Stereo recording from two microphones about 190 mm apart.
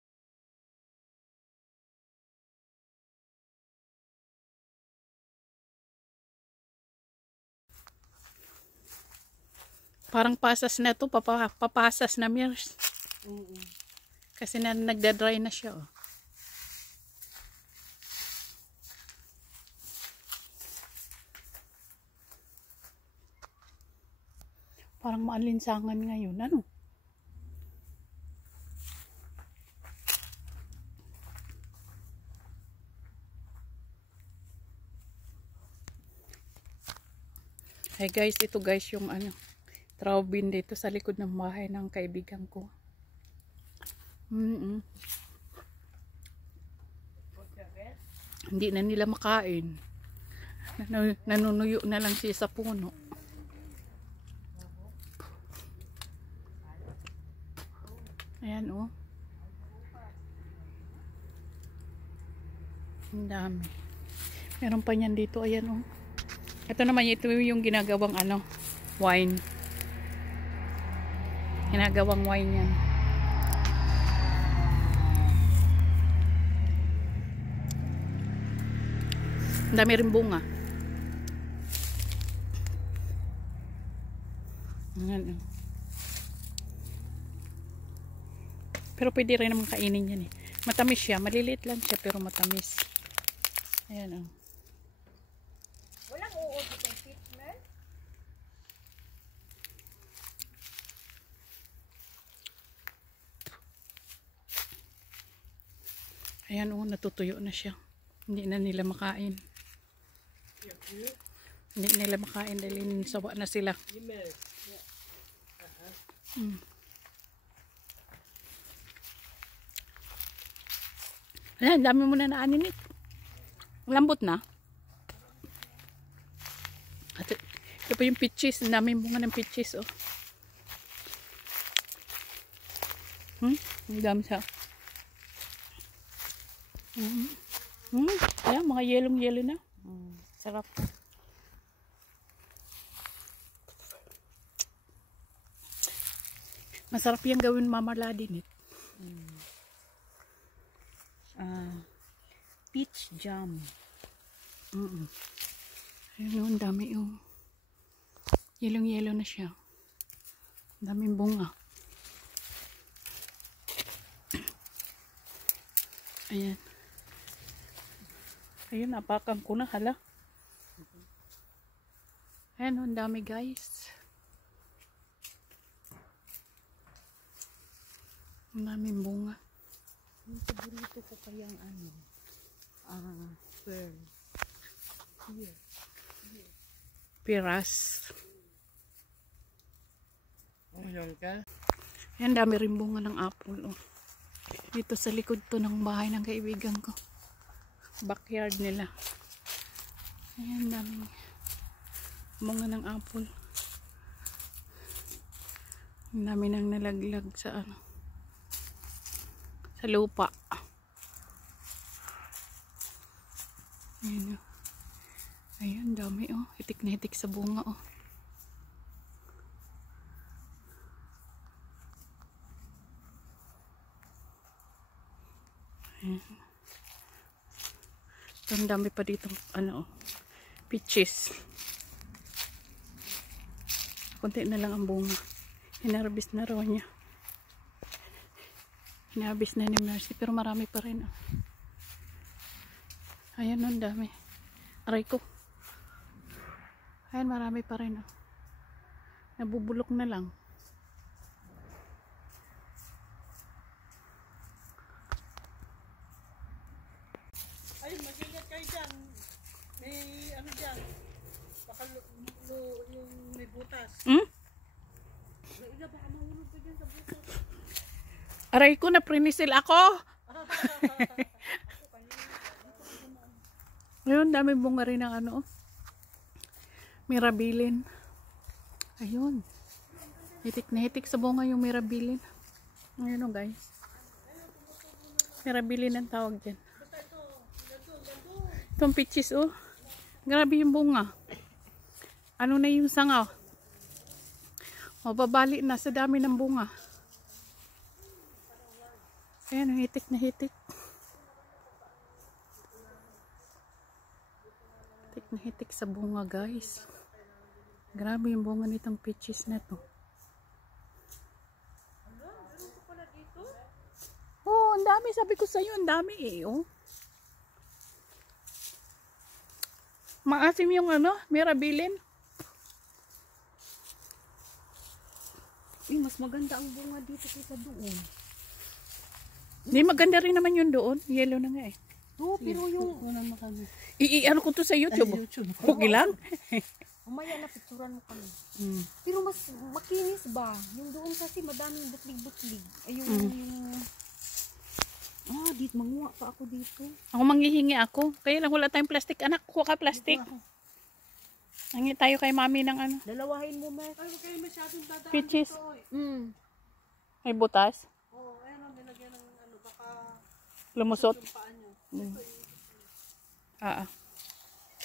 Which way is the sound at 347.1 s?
Centre (ahead or behind).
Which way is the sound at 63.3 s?
10° right (ahead or behind).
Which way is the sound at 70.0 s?
55° right (ahead or behind).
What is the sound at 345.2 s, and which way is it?
Chicken, 30° left (ahead or behind).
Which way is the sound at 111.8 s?
20° right (ahead or behind).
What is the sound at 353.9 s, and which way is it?
Speech, 55° left (ahead or behind).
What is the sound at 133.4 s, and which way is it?
Speech, 5° left (ahead or behind).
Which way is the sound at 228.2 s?
Centre (ahead or behind).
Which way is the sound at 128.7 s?
5° left (ahead or behind).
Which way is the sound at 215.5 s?
10° left (ahead or behind).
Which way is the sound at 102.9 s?
15° left (ahead or behind).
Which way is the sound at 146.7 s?
Centre (ahead or behind).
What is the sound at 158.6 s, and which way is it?
Speech, centre (ahead or behind).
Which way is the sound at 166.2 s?
Centre (ahead or behind).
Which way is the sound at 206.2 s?
10° left (ahead or behind).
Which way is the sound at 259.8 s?
40° right (ahead or behind).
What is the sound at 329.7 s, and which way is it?
Speech, 10° left (ahead or behind).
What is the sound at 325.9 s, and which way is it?
Speech, 70° left (ahead or behind).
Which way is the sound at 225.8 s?
10° left (ahead or behind).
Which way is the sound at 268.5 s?
5° right (ahead or behind).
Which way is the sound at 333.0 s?
45° left (ahead or behind).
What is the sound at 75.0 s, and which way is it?
Music, 25° left (ahead or behind).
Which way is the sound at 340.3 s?
35° left (ahead or behind).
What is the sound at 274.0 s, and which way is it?
Speech, 10° left (ahead or behind).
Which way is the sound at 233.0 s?
Centre (ahead or behind).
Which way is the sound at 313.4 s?
35° left (ahead or behind).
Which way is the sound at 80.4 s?
60° left (ahead or behind).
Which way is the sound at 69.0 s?
Centre (ahead or behind).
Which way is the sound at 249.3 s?
Centre (ahead or behind).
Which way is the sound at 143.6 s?
15° left (ahead or behind).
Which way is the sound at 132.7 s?
20° left (ahead or behind).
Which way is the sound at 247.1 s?
5° left (ahead or behind).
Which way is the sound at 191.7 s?
10° left (ahead or behind).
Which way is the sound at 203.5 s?
25° right (ahead or behind).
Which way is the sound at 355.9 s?
10° right (ahead or behind).